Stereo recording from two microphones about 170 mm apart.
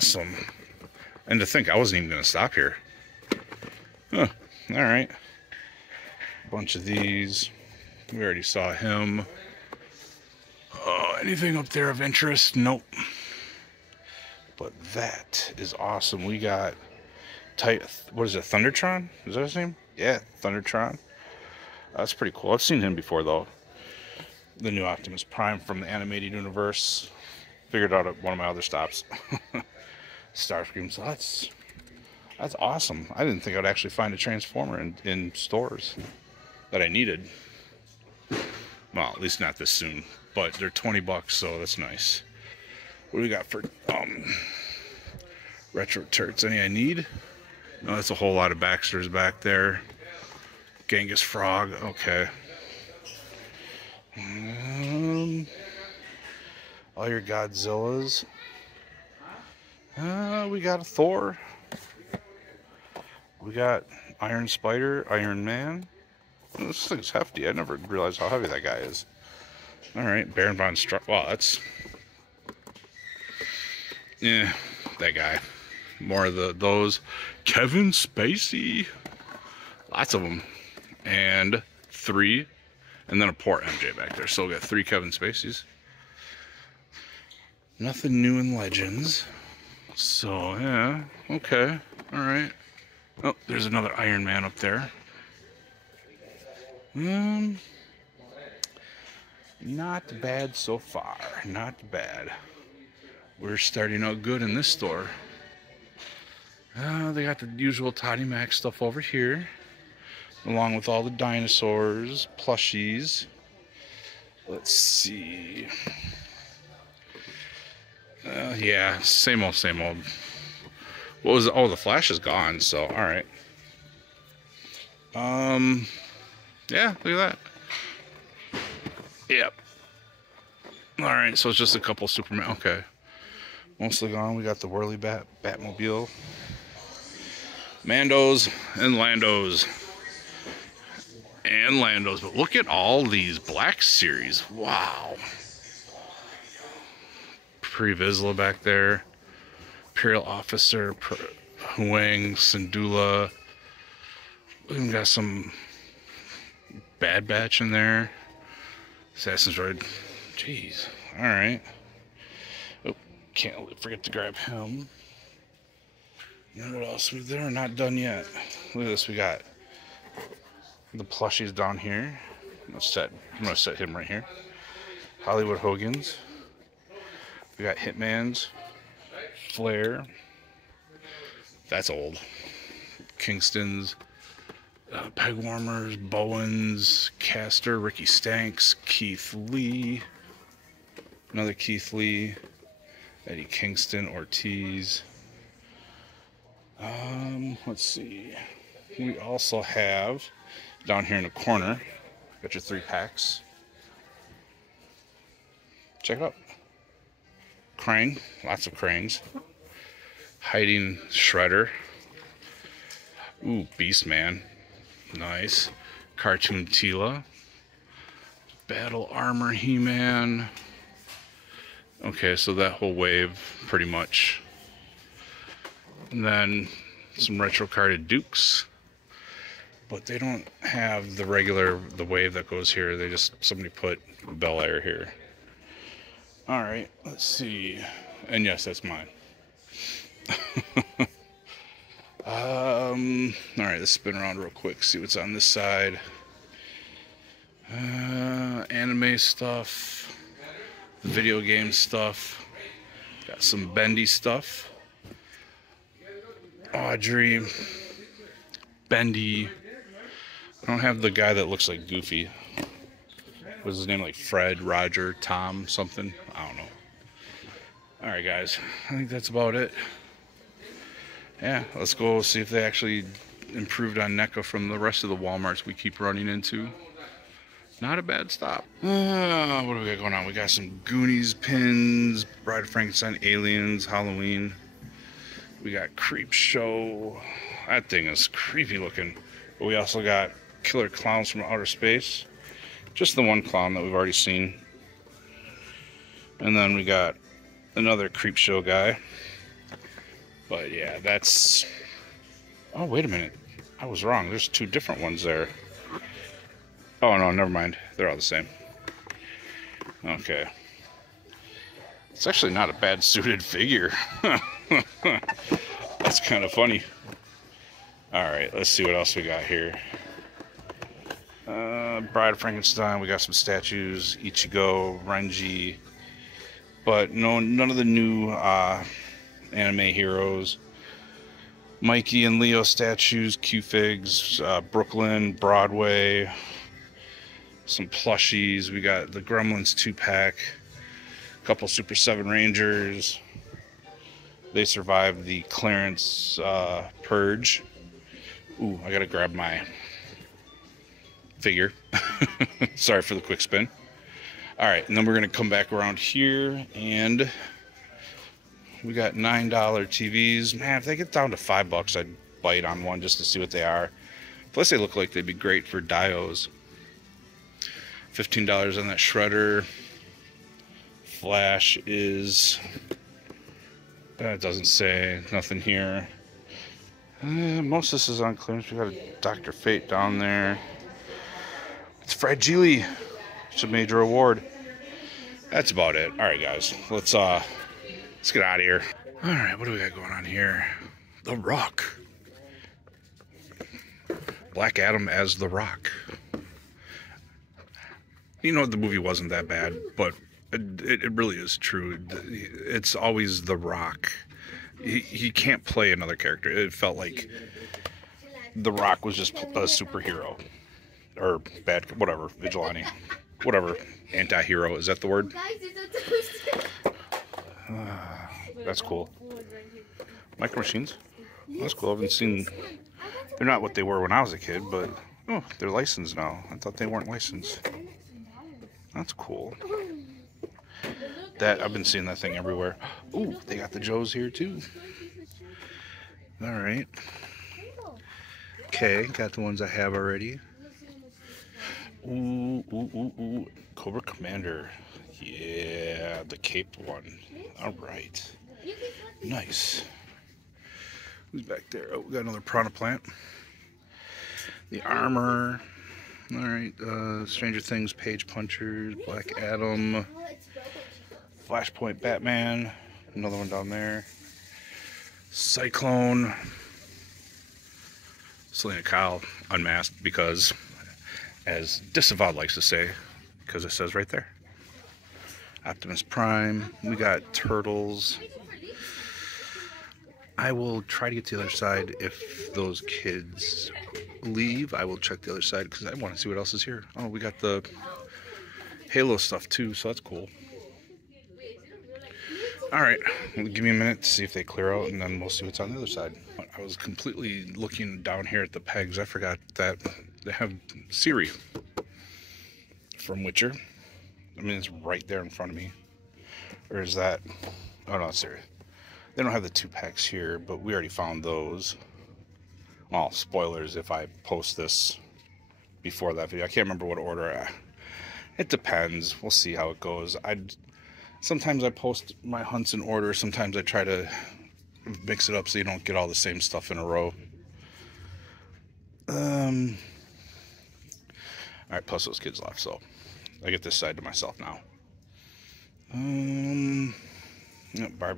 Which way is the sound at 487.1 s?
15° right (ahead or behind).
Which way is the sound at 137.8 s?
15° right (ahead or behind).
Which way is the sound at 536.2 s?
25° right (ahead or behind).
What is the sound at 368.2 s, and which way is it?
Speech, 35° right (ahead or behind).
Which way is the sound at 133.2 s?
25° right (ahead or behind).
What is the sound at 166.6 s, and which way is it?
Speech, 40° right (ahead or behind).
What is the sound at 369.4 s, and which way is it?
Speech, 20° right (ahead or behind).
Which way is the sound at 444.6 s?
5° left (ahead or behind).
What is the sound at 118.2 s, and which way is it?
Speech, 10° right (ahead or behind).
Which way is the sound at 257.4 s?
25° right (ahead or behind).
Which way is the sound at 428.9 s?
5° right (ahead or behind).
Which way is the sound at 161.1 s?
10° right (ahead or behind).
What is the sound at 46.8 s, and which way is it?
A man's voice, 20° right (ahead or behind).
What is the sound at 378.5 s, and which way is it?
Speech, centre (ahead or behind).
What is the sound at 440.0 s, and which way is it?
Speech, 5° right (ahead or behind).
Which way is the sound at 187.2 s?
20° right (ahead or behind).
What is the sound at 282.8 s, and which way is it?
Speech, 15° right (ahead or behind).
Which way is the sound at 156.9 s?
Centre (ahead or behind).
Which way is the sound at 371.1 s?
40° right (ahead or behind).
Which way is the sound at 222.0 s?
5° right (ahead or behind).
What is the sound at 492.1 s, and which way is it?
Speech, 25° right (ahead or behind).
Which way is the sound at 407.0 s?
25° right (ahead or behind).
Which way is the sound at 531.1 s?
15° right (ahead or behind).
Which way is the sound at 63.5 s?
5° right (ahead or behind).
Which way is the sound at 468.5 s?
15° right (ahead or behind).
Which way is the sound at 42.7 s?
25° right (ahead or behind).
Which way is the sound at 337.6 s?
10° right (ahead or behind).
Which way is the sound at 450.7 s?
35° right (ahead or behind).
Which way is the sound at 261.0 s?
35° right (ahead or behind).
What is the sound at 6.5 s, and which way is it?
Speech, 15° right (ahead or behind).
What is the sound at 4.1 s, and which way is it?
Speech, 25° right (ahead or behind).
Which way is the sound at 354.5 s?
15° right (ahead or behind).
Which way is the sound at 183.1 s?
15° right (ahead or behind).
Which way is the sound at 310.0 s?
15° right (ahead or behind).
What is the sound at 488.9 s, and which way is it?
Speech, 20° right (ahead or behind).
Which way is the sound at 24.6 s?
5° left (ahead or behind).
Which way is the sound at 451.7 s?
30° right (ahead or behind).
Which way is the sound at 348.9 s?
10° right (ahead or behind).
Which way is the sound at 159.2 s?
20° right (ahead or behind).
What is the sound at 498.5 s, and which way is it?
Speech, 5° right (ahead or behind).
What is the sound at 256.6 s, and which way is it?
Speech, 25° right (ahead or behind).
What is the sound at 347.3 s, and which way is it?
Speech, 20° right (ahead or behind).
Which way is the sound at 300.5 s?
15° right (ahead or behind).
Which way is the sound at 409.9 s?
5° left (ahead or behind).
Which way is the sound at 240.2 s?
10° right (ahead or behind).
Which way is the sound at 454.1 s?
15° right (ahead or behind).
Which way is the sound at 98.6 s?
20° right (ahead or behind).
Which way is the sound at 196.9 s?
Centre (ahead or behind).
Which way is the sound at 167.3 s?
30° right (ahead or behind).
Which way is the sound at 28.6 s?
15° right (ahead or behind).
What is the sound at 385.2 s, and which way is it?
Speech, 5° right (ahead or behind).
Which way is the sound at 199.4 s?
25° right (ahead or behind).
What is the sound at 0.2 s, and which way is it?
Speech, 15° right (ahead or behind).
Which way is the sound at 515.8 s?
20° right (ahead or behind).